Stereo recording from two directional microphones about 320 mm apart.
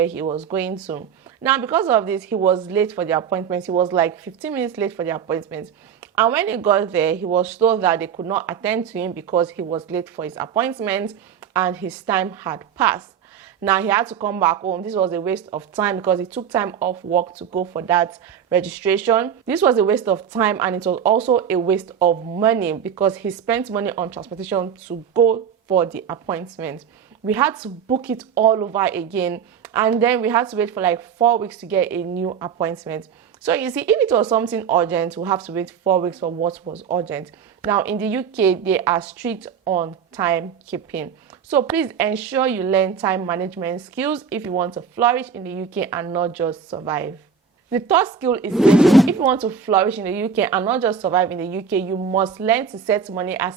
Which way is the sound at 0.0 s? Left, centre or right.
Centre.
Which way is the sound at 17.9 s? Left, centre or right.
Centre.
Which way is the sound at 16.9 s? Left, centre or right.
Right.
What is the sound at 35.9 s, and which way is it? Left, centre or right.
A woman's voice, centre.